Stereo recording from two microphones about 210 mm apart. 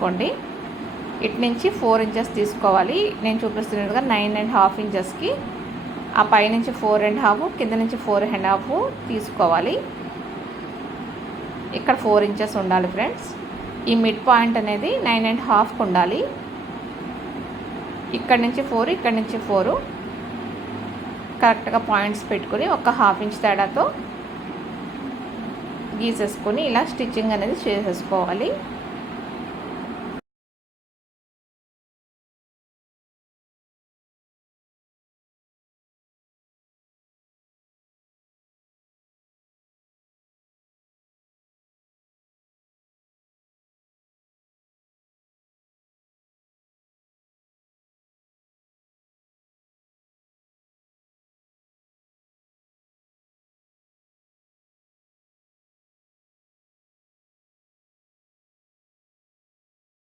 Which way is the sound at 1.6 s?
Centre (ahead or behind).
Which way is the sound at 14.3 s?
35° right (ahead or behind).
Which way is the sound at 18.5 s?
Centre (ahead or behind).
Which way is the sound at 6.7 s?
Centre (ahead or behind).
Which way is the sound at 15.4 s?
15° right (ahead or behind).